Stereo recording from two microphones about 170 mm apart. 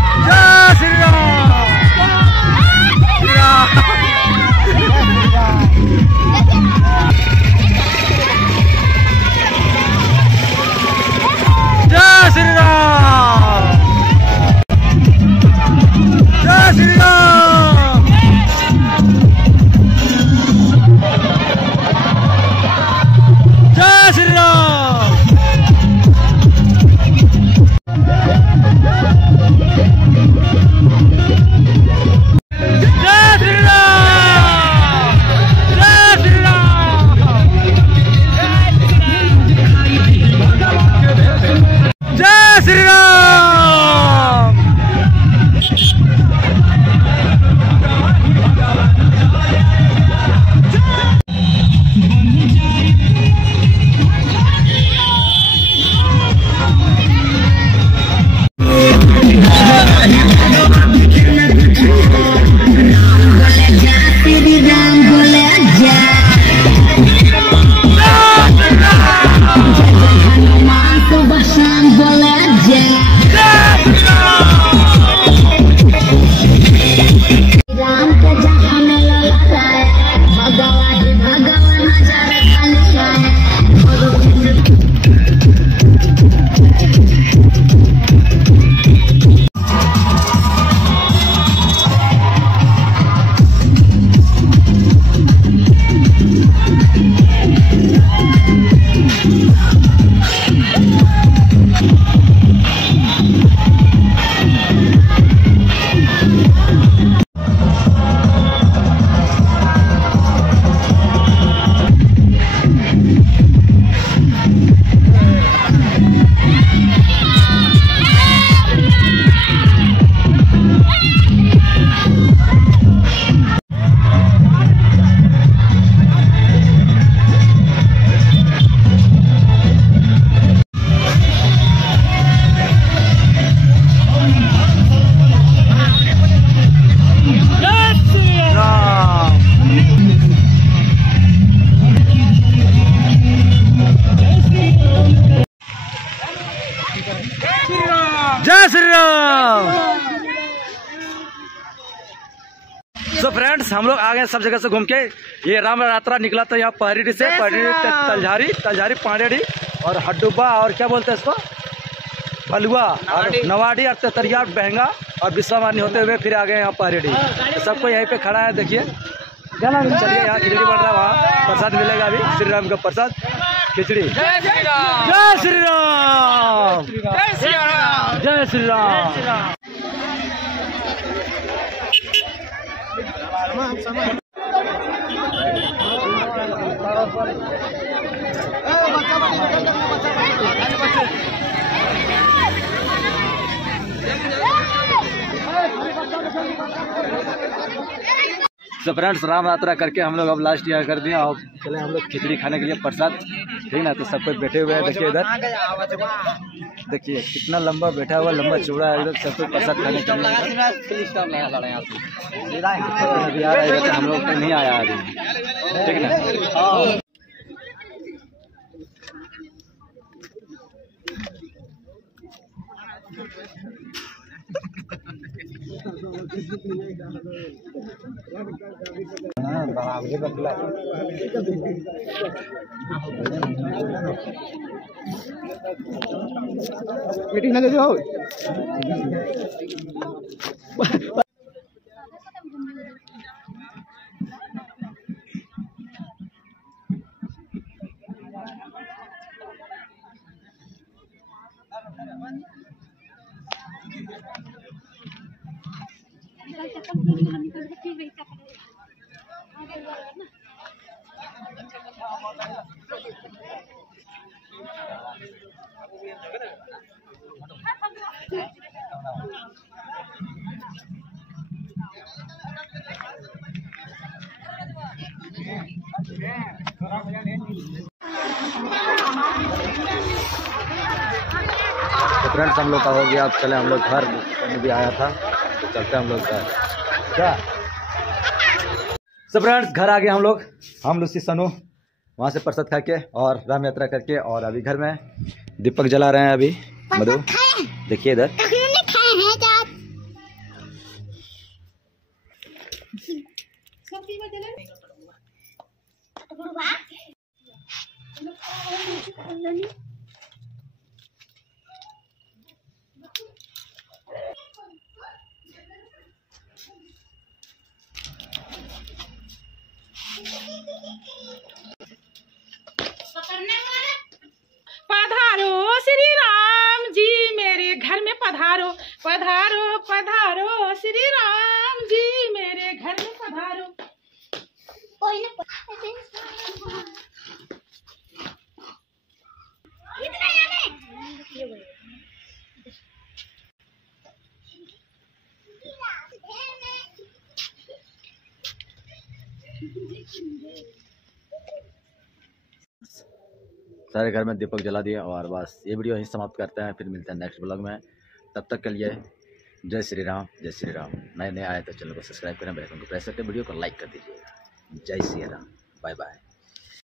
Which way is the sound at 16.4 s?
15° left (ahead or behind).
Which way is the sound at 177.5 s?
30° left (ahead or behind).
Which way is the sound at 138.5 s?
15° left (ahead or behind).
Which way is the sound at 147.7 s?
10° left (ahead or behind).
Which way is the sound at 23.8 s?
25° left (ahead or behind).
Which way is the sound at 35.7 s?
15° right (ahead or behind).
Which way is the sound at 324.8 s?
5° right (ahead or behind).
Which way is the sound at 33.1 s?
10° right (ahead or behind).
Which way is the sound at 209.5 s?
35° right (ahead or behind).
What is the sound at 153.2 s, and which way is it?
Speech, 15° right (ahead or behind).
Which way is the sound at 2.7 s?
10° left (ahead or behind).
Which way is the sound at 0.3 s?
10° left (ahead or behind).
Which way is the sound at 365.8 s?
5° right (ahead or behind).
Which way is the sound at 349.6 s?
50° left (ahead or behind).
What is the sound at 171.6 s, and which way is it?
A man's voice, 15° right (ahead or behind).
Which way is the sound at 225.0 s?
90° left.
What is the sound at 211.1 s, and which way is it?
A man's voice, 65° right (ahead or behind).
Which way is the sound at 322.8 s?
5° left (ahead or behind).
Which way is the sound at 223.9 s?
5° left (ahead or behind).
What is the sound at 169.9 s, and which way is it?
Speech, 20° right (ahead or behind).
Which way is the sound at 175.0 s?
20° right (ahead or behind).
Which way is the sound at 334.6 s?
35° right (ahead or behind).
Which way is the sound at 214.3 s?
5° right (ahead or behind).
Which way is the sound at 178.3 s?
15° right (ahead or behind).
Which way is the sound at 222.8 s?
60° right (ahead or behind).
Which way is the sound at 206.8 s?
20° right (ahead or behind).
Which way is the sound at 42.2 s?
10° left (ahead or behind).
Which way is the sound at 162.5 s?
20° right (ahead or behind).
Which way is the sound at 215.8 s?
40° left (ahead or behind).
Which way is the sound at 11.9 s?
5° left (ahead or behind).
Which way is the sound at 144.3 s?
5° left (ahead or behind).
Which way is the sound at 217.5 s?
75° right (ahead or behind).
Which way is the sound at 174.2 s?
25° left (ahead or behind).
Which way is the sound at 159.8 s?
20° right (ahead or behind).